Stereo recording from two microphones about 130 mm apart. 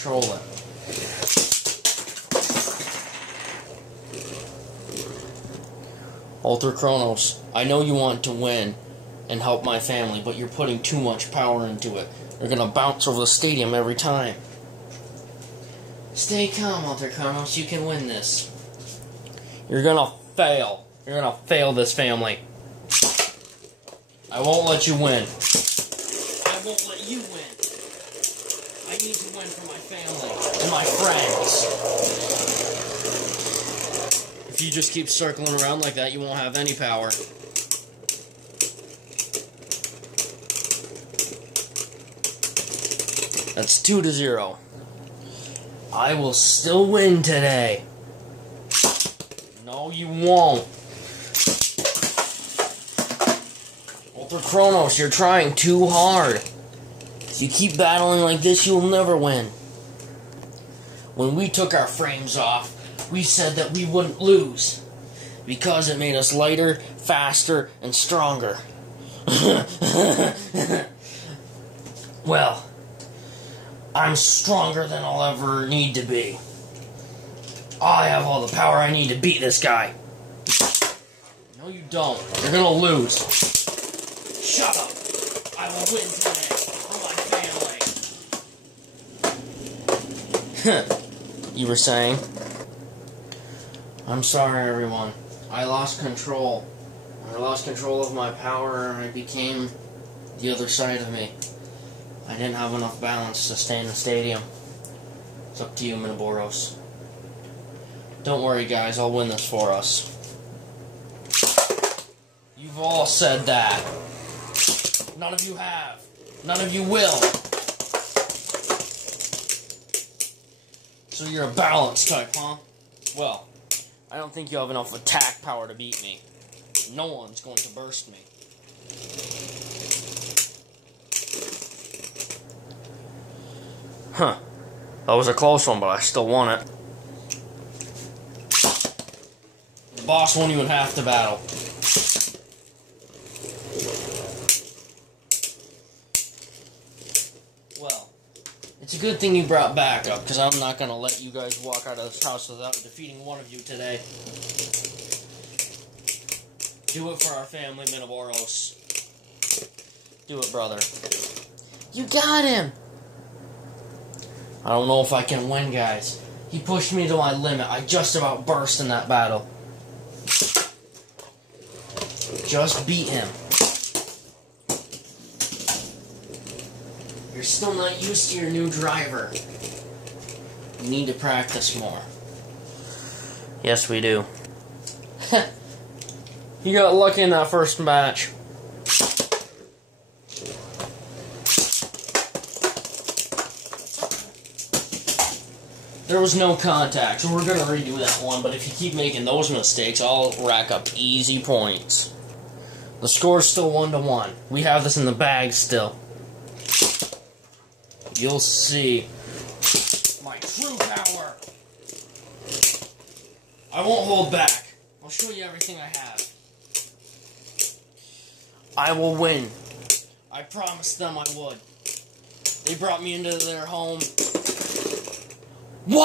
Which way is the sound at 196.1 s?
85° right.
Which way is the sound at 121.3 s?
40° right (ahead or behind).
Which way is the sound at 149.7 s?
70° right (ahead or behind).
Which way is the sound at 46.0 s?
40° right (ahead or behind).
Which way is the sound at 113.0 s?
35° right (ahead or behind).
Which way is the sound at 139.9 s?
65° right (ahead or behind).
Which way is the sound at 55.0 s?
15° right (ahead or behind).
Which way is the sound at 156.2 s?
5° left (ahead or behind).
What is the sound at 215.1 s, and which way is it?
Speech, 55° right (ahead or behind).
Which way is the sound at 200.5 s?
40° right (ahead or behind).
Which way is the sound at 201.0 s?
30° right (ahead or behind).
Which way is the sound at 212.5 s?
10° left (ahead or behind).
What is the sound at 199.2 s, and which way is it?
Speech, 65° right (ahead or behind).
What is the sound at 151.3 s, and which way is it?
Speech, 30° right (ahead or behind).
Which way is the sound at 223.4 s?
45° right (ahead or behind).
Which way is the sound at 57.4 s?
30° right (ahead or behind).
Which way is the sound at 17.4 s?
55° right (ahead or behind).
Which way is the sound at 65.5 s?
75° right (ahead or behind).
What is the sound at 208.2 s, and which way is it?
Speech, 25° right (ahead or behind).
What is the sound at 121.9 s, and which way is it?
Speech, 55° right (ahead or behind).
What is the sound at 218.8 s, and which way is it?
Speech, 20° right (ahead or behind).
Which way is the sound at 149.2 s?
50° right (ahead or behind).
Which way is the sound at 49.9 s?
25° right (ahead or behind).